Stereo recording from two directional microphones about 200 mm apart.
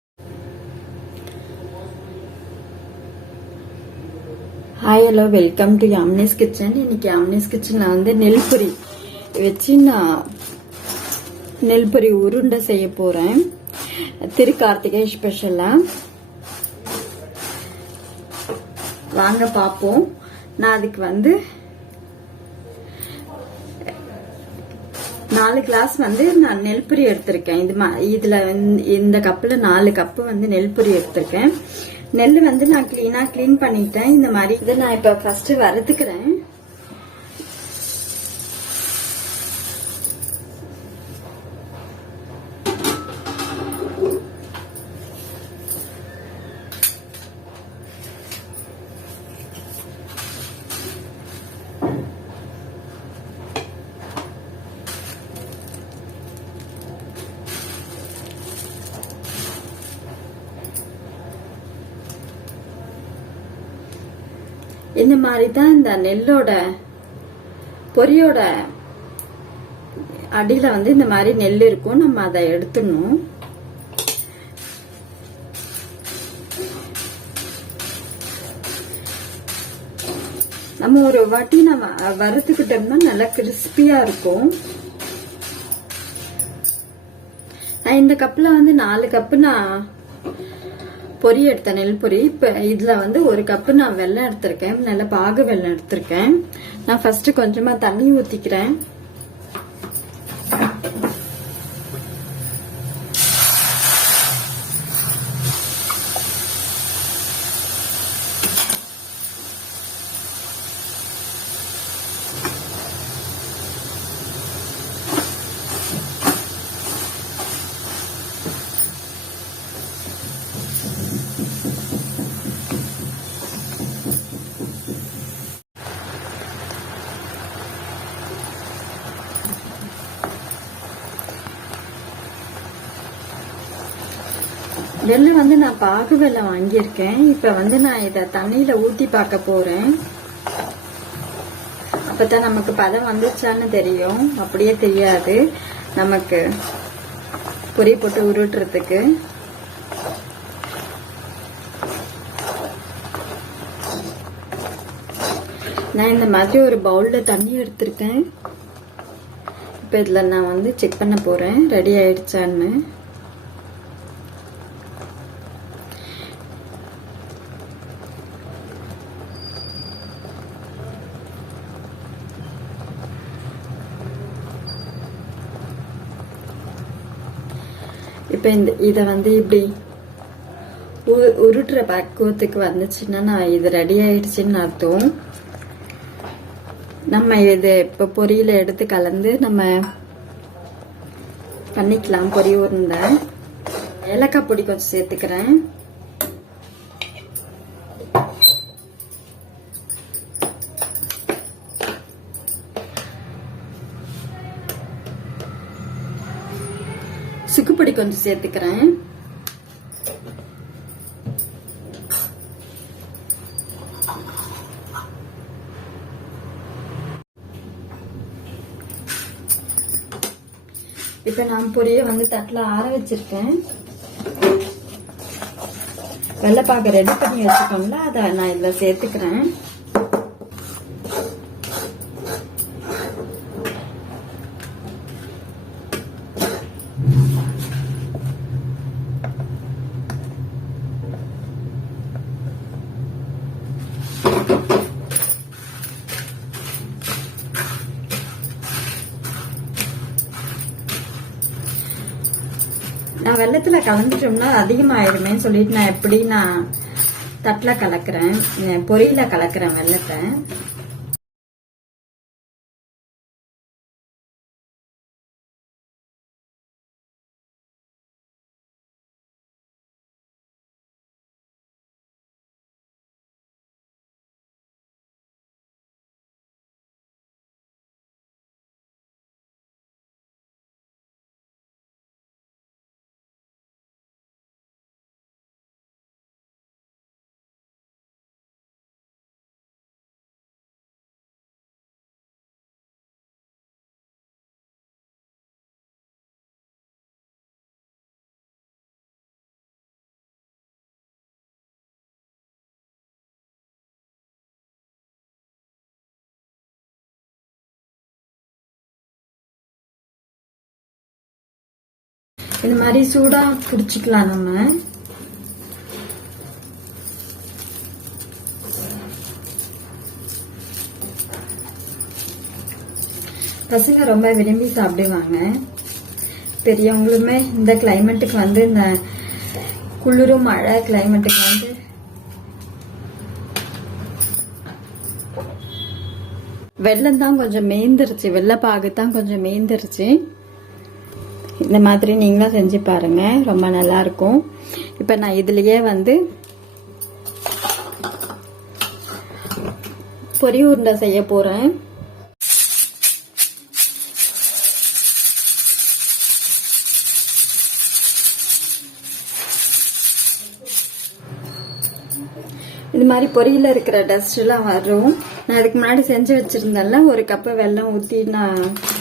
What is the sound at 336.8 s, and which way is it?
A woman's voice, 45° right (ahead or behind).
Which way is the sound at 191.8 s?
60° right (ahead or behind).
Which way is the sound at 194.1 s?
60° right (ahead or behind).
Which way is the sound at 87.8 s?
60° right (ahead or behind).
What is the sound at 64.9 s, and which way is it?
A woman's voice, 60° right (ahead or behind).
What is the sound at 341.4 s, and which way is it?
A woman's voice, 40° right (ahead or behind).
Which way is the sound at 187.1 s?
55° right (ahead or behind).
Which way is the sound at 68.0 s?
60° right (ahead or behind).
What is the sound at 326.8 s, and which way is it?
A woman's voice, 55° right (ahead or behind).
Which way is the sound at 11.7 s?
35° right (ahead or behind).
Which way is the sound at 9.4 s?
30° right (ahead or behind).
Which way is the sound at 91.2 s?
60° right (ahead or behind).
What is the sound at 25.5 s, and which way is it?
A woman's voice, 55° right (ahead or behind).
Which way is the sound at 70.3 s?
60° right (ahead or behind).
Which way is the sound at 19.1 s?
60° right (ahead or behind).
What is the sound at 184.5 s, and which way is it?
A woman's voice, 60° right (ahead or behind).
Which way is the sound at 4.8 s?
20° right (ahead or behind).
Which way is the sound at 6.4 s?
50° right (ahead or behind).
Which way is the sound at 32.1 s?
55° right (ahead or behind).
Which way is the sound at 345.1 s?
50° right (ahead or behind).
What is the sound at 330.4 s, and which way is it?
A woman's voice, 55° right (ahead or behind).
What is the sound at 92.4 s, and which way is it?
A woman's voice, 60° right (ahead or behind).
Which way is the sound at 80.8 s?
55° right (ahead or behind).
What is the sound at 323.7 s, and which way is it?
A woman's voice, 55° right (ahead or behind).